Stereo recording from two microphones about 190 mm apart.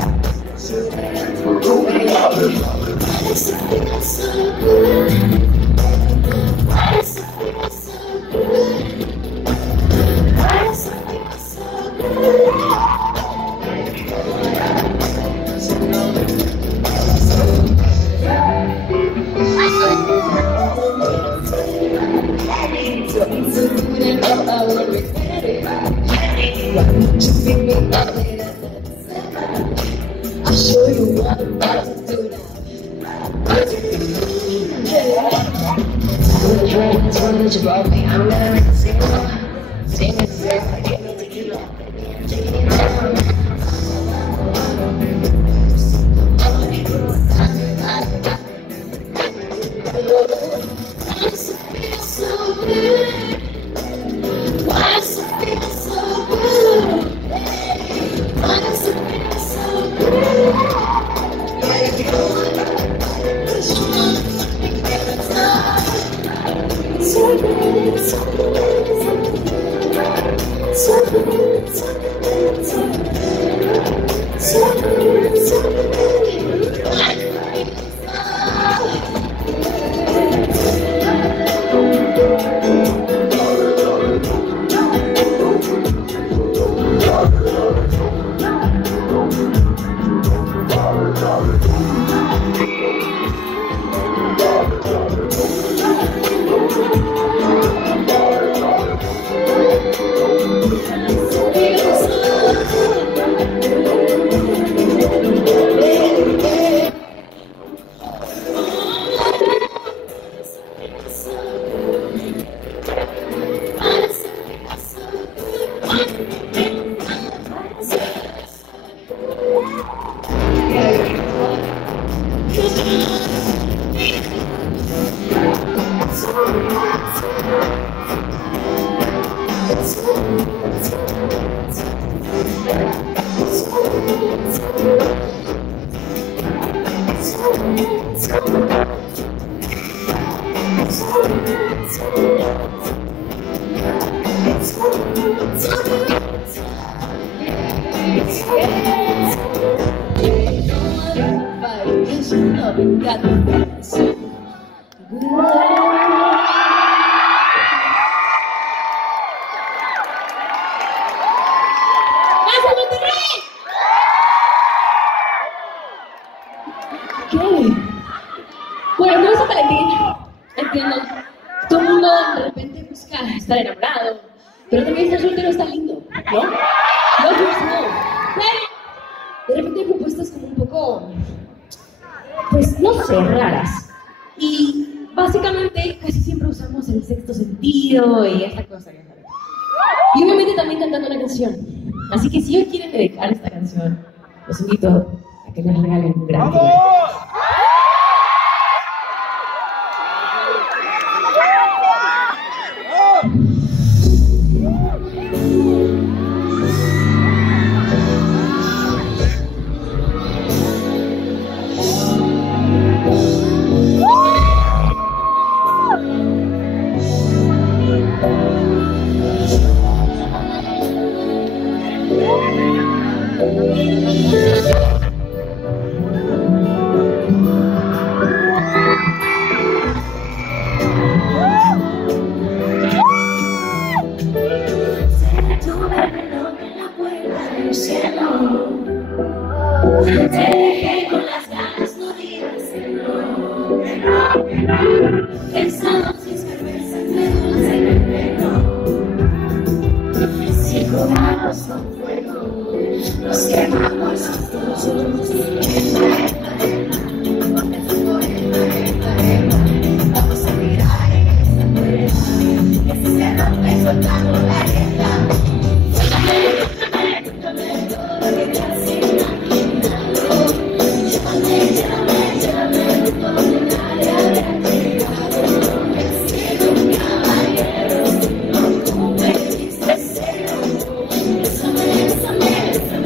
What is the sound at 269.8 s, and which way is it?
Music, centre (ahead or behind).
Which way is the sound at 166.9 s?
Centre (ahead or behind).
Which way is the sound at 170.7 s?
Centre (ahead or behind).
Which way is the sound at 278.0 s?
Centre (ahead or behind).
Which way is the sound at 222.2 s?
Centre (ahead or behind).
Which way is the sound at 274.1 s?
Centre (ahead or behind).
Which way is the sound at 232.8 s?
Centre (ahead or behind).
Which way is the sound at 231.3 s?
Centre (ahead or behind).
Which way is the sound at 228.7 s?
Centre (ahead or behind).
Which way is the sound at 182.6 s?
Centre (ahead or behind).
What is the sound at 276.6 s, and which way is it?
Music, centre (ahead or behind).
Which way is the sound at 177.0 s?
Centre (ahead or behind).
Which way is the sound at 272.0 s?
Centre (ahead or behind).